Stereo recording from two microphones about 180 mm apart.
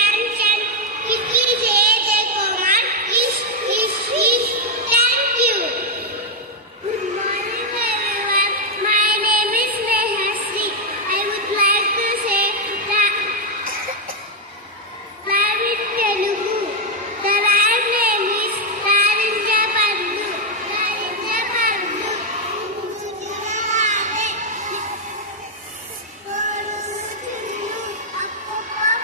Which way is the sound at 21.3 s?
50° right (ahead or behind).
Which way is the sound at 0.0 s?
55° right (ahead or behind).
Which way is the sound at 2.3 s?
60° right (ahead or behind).